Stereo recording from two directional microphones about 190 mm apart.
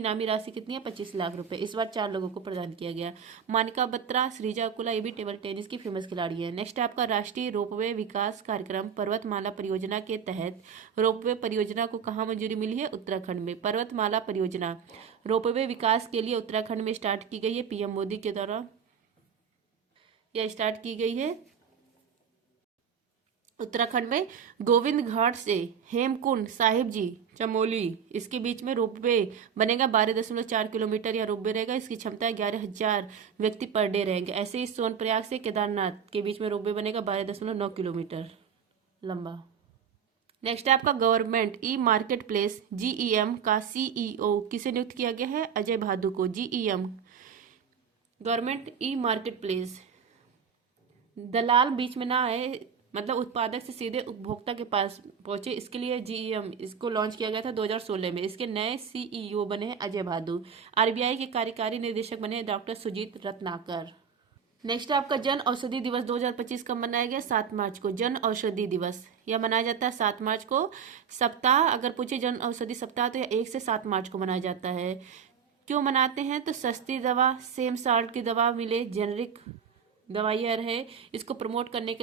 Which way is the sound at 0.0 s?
30° right (ahead or behind).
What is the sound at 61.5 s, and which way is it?
Speech, 35° right (ahead or behind).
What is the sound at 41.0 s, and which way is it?
A woman's voice, 45° right (ahead or behind).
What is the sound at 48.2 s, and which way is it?
A woman's voice, 35° right (ahead or behind).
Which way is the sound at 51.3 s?
30° right (ahead or behind).